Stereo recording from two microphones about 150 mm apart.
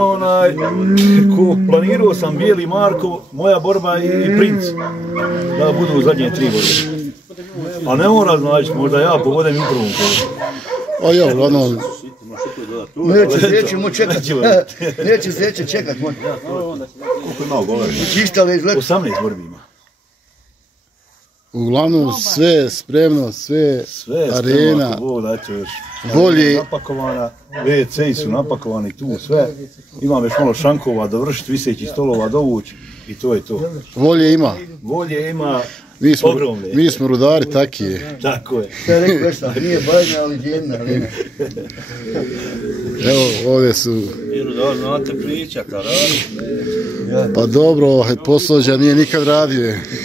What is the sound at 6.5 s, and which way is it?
Speech, 35° left (ahead or behind).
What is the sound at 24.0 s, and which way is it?
Speech, 10° left (ahead or behind).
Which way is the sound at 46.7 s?
20° left (ahead or behind).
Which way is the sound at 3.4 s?
45° left (ahead or behind).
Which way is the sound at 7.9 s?
Centre (ahead or behind).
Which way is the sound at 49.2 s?
20° left (ahead or behind).